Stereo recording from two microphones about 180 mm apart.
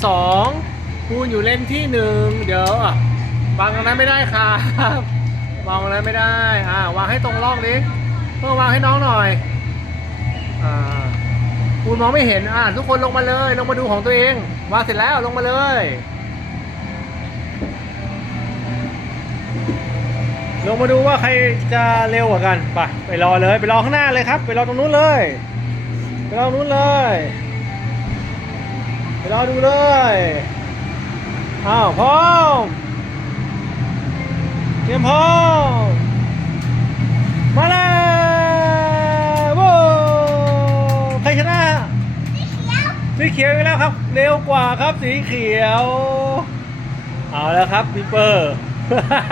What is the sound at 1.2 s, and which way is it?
Speech, 30° right (ahead or behind).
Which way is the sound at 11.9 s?
20° right (ahead or behind).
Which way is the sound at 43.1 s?
10° right (ahead or behind).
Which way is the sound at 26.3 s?
15° right (ahead or behind).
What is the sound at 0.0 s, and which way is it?
Vehicle, 10° right (ahead or behind).